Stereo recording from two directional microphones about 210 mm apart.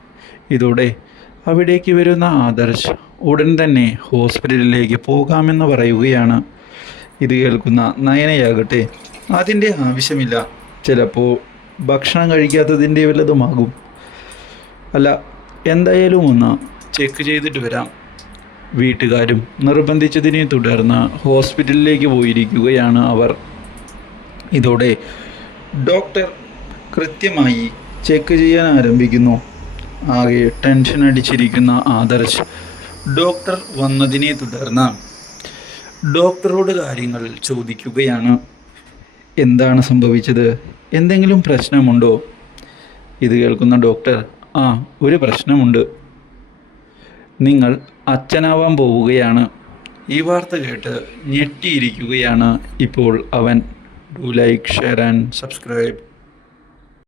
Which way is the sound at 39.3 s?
50° left (ahead or behind).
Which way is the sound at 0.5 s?
45° left (ahead or behind).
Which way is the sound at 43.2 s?
40° left (ahead or behind).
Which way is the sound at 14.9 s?
45° left (ahead or behind).